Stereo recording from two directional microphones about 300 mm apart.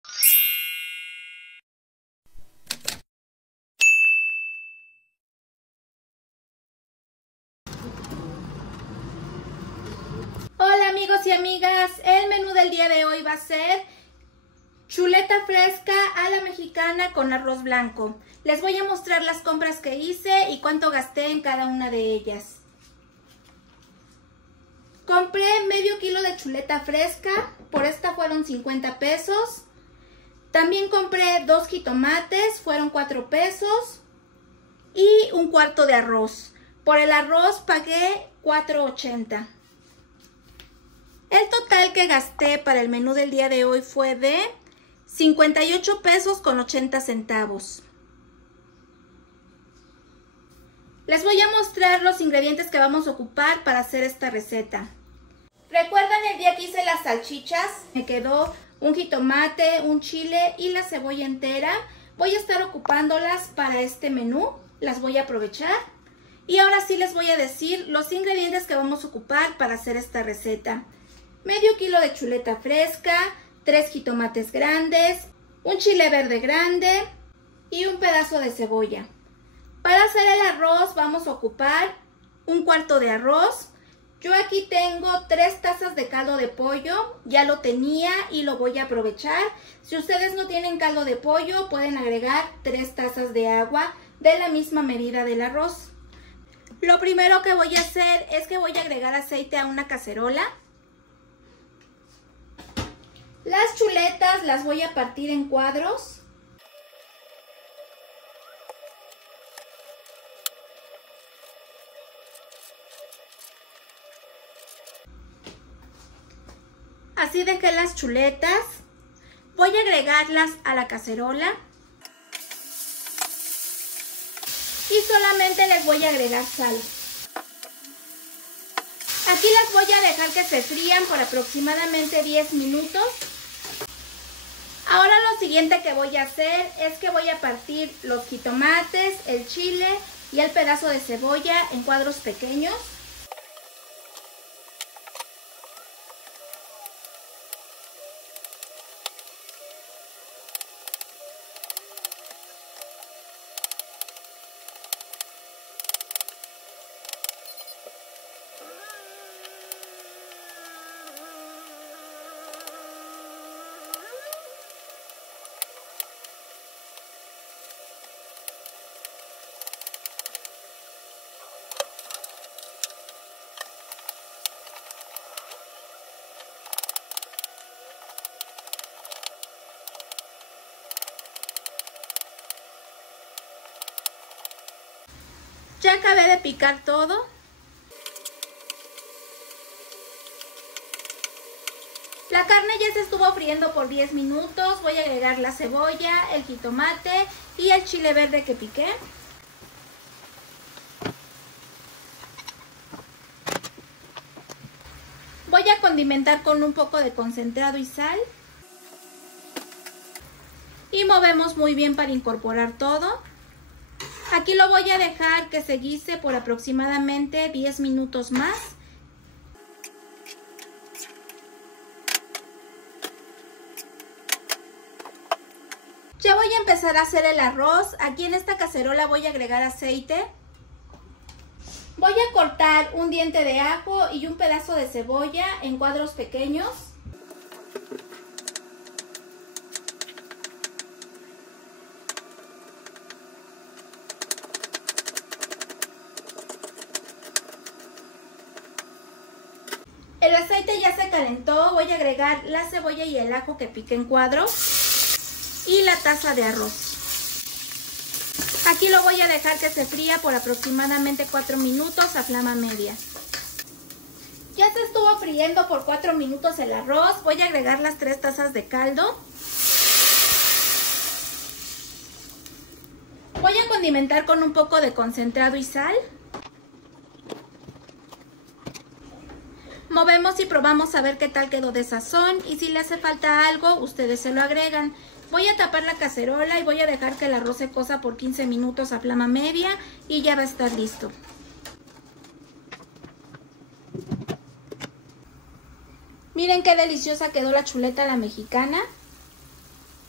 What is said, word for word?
Hola amigos y amigas, el menú del día de hoy va a ser chuleta fresca a la mexicana con arroz blanco. Les voy a mostrar las compras que hice y cuánto gasté en cada una de ellas. Compré medio kilo de chuleta fresca, por esta fueron cincuenta pesos. También compré dos jitomates, fueron cuatro pesos. Y un cuarto de arroz. Por el arroz pagué cuatro ochenta. El total que gasté para el menú del día de hoy fue de cincuenta y ocho pesos con ochenta centavos. Les voy a mostrar los ingredientes que vamos a ocupar para hacer esta receta. ¿Recuerdan el día que hice las salchichas? Me quedó un jitomate, un chile y la cebolla entera. Voy a estar ocupándolas para este menú. Las voy a aprovechar. Y ahora sí les voy a decir los ingredientes que vamos a ocupar para hacer esta receta. Medio kilo de chuleta fresca, tres jitomates grandes, un chile verde grande y un pedazo de cebolla. Para hacer el arroz vamos a ocupar un cuarto de arroz. Yo aquí tengo tres tazas de caldo de pollo, ya lo tenía y lo voy a aprovechar. Si ustedes no tienen caldo de pollo, pueden agregar tres tazas de agua de la misma medida del arroz. Lo primero que voy a hacer es que voy a agregar aceite a una cacerola. Las chuletas las voy a partir en cuadros. Así dejé las chuletas. Voy a agregarlas a la cacerola. Y solamente les voy a agregar sal. Aquí las voy a dejar que se frían por aproximadamente diez minutos. Ahora lo siguiente que voy a hacer es que voy a partir los jitomates, el chile y el pedazo de cebolla en cuadros pequeños. Ya acabé de picar todo. La carne ya se estuvo friendo por diez minutos. Voy a agregar la cebolla, el jitomate y el chile verde que piqué. Voy a condimentar con un poco de concentrado y sal. Y movemos muy bien para incorporar todo. Aquí lo voy a dejar que se guise por aproximadamente diez minutos más. Ya voy a empezar a hacer el arroz. Aquí en esta cacerola voy a agregar aceite. Voy a cortar un diente de ajo y un pedazo de cebolla en cuadros pequeños. El aceite ya se calentó, voy a agregar la cebolla y el ajo que piqué en cuadros y la taza de arroz. Aquí lo voy a dejar que se fría por aproximadamente cuatro minutos a flama media. Ya se estuvo friendo por cuatro minutos el arroz, voy a agregar las tres tazas de caldo. Voy a condimentar con un poco de concentrado y sal. Movemos y probamos a ver qué tal quedó de sazón y si le hace falta algo, ustedes se lo agregan. Voy a tapar la cacerola y voy a dejar que el arroz se cosa por quince minutos a flama media y ya va a estar listo. Miren qué deliciosa quedó la chuleta a la mexicana.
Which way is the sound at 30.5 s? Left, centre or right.
Left.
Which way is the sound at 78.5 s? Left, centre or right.
Left.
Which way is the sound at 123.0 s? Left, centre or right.
Centre.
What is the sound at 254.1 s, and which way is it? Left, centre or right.
Frying, left.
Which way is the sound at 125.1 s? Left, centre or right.
Left.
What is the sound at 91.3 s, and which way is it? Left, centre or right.
A woman's voice, left.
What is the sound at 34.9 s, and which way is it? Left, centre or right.
A woman's voice, left.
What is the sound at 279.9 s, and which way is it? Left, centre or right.
A woman's voice, left.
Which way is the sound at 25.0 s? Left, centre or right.
Left.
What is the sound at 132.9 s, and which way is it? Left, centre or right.
A woman's voice, left.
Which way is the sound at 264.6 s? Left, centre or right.
Left.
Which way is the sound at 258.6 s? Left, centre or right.
Left.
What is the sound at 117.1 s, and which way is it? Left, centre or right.
A woman's voice, left.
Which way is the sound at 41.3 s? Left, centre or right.
Left.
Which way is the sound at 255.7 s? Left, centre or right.
Left.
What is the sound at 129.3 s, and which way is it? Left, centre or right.
A woman's voice, left.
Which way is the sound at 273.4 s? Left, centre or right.
Left.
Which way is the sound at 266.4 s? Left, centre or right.
Left.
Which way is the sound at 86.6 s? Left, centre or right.
Left.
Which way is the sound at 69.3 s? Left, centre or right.
Left.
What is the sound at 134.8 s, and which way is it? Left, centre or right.
A woman's voice, left.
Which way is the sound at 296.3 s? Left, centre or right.
Left.